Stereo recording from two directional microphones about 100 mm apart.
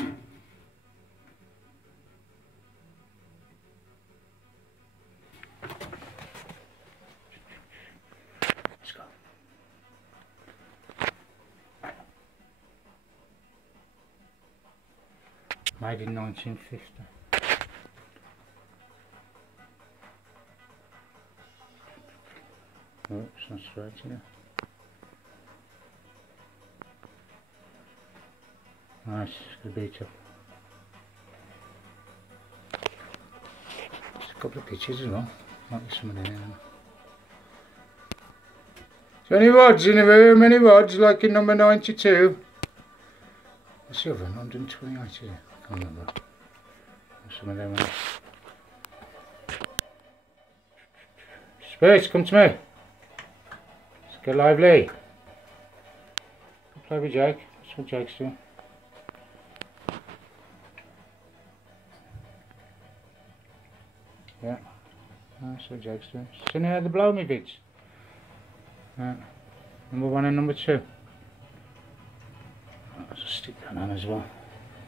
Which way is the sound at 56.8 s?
10° right (ahead or behind).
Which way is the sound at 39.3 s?
10° left (ahead or behind).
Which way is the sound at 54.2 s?
10° right (ahead or behind).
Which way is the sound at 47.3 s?
15° left (ahead or behind).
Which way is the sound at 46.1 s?
65° left (ahead or behind).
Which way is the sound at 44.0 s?
15° left (ahead or behind).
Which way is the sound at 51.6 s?
10° right (ahead or behind).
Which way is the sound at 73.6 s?
10° left (ahead or behind).